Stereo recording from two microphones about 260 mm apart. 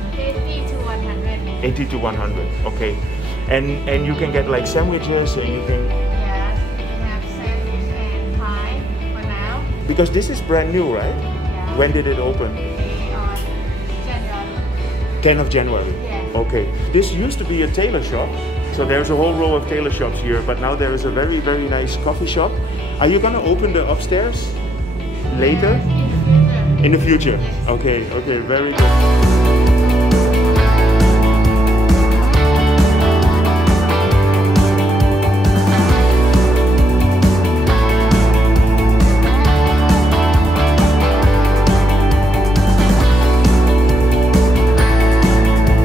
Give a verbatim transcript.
eighty to one hundred. eighty to one hundred. Okay. And and you can get like sandwiches and you can. Yes, we have sandwich and pie for now. Because this is brand new, right? Yeah. When did it open? On January. tenth of January. Yeah. Okay. This used to be a tailor shop. So there's a whole row of tailor shops here, but now there is a very, very nice coffee shop. Are you gonna open the upstairs later? Yes, in the future. In the future? Yes. Okay, okay, very good.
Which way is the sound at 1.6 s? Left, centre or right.
Centre.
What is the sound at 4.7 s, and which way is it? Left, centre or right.
Speech, centre.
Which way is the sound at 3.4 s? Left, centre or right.
Centre.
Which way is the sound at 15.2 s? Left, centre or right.
Left.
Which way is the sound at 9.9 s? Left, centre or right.
Centre.